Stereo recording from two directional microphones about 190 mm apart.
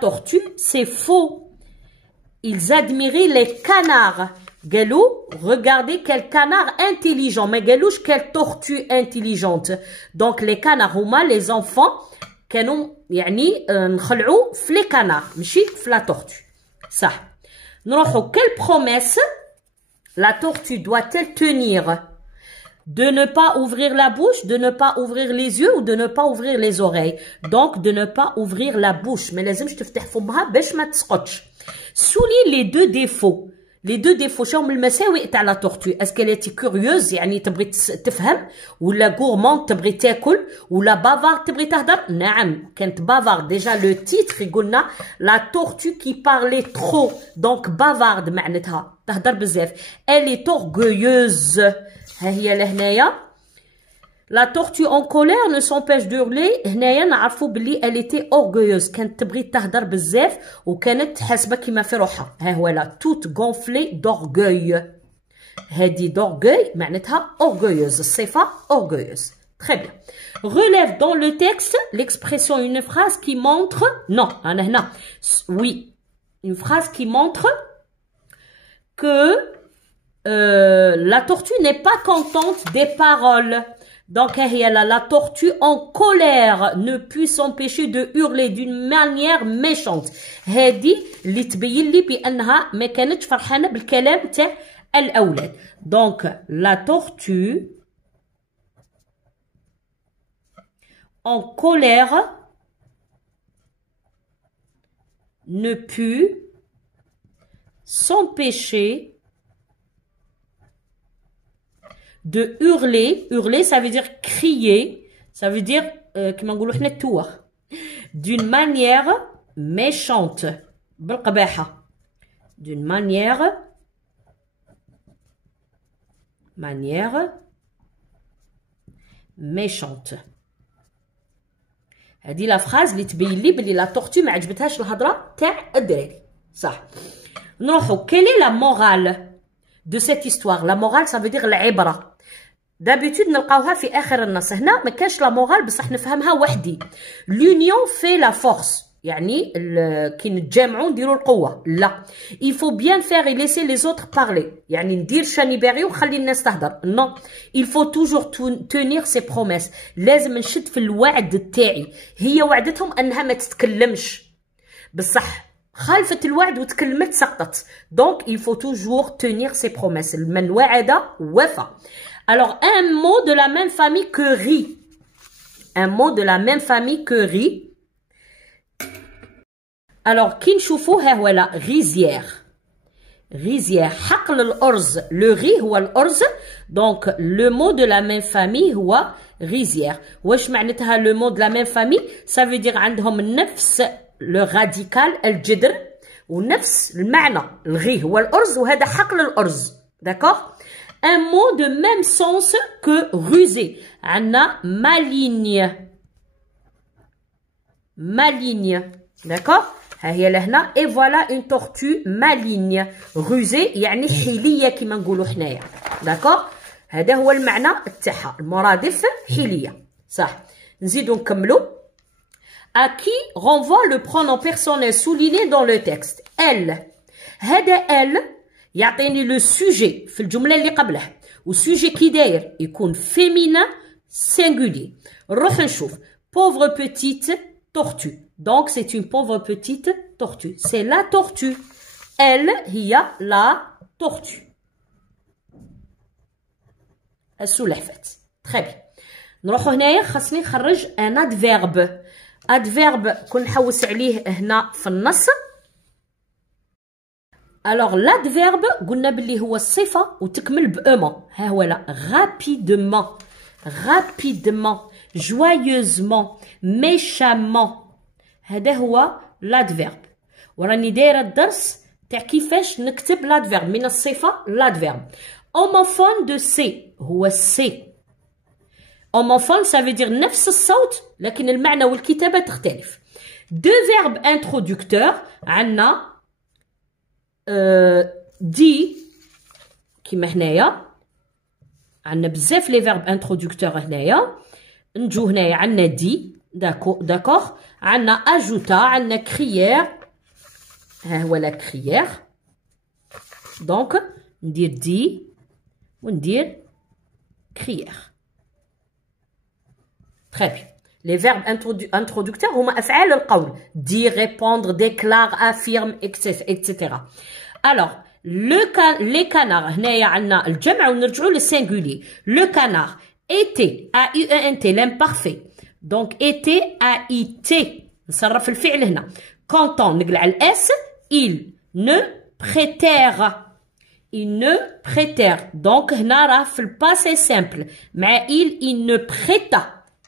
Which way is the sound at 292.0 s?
30° right (ahead or behind).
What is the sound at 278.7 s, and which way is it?
A woman's voice, 35° right (ahead or behind).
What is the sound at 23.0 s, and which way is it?
Speech, 30° right (ahead or behind).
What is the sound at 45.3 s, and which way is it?
A woman's voice, 20° right (ahead or behind).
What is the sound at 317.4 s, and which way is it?
A woman's voice, 30° right (ahead or behind).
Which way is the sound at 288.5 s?
35° right (ahead or behind).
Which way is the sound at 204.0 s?
25° right (ahead or behind).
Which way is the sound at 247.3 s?
30° right (ahead or behind).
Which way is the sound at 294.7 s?
30° right (ahead or behind).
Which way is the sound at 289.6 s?
30° right (ahead or behind).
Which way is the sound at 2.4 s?
25° right (ahead or behind).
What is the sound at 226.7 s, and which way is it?
A woman's voice, 20° right (ahead or behind).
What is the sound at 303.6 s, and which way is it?
Speech, 30° right (ahead or behind).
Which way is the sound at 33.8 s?
25° right (ahead or behind).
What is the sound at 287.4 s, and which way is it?
Speech, 25° right (ahead or behind).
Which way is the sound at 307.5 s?
35° right (ahead or behind).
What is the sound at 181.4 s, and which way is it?
Speech, 25° right (ahead or behind).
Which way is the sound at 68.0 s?
20° right (ahead or behind).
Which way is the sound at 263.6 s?
20° right (ahead or behind).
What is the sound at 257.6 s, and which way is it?
A woman's voice, 25° right (ahead or behind).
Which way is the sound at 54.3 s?
25° right (ahead or behind).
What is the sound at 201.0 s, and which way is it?
Speech, 25° right (ahead or behind).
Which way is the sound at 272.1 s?
35° right (ahead or behind).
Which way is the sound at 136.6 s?
30° right (ahead or behind).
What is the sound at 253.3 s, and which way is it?
A woman's voice, 10° right (ahead or behind).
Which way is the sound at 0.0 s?
30° right (ahead or behind).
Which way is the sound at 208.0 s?
25° right (ahead or behind).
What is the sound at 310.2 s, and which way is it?
A woman's voice, 30° right (ahead or behind).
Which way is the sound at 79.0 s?
30° right (ahead or behind).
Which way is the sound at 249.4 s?
30° right (ahead or behind).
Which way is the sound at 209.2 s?
10° right (ahead or behind).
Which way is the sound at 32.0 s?
30° right (ahead or behind).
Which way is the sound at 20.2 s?
20° right (ahead or behind).